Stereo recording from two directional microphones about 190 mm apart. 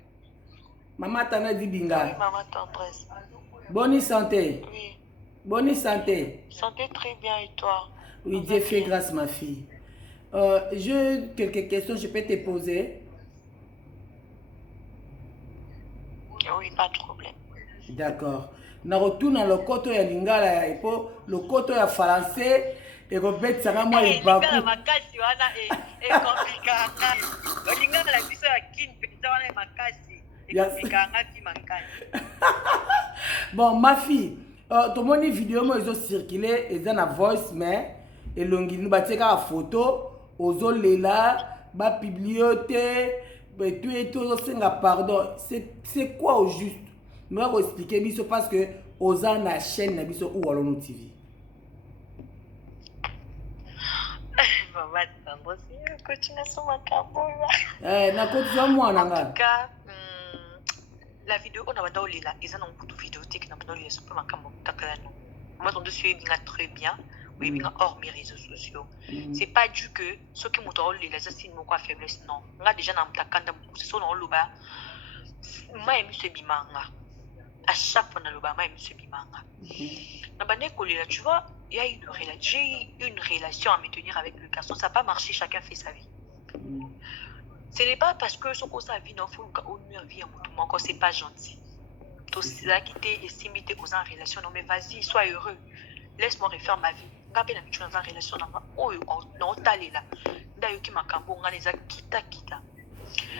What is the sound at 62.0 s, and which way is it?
A man's voice, 40° left (ahead or behind).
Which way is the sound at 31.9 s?
5° right (ahead or behind).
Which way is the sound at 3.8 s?
5° right (ahead or behind).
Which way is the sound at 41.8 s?
5° right (ahead or behind).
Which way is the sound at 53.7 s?
40° left (ahead or behind).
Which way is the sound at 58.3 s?
40° left (ahead or behind).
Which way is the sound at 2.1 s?
40° left (ahead or behind).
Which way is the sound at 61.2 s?
40° left (ahead or behind).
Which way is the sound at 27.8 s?
40° left (ahead or behind).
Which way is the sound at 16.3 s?
40° left (ahead or behind).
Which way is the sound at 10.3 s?
5° right (ahead or behind).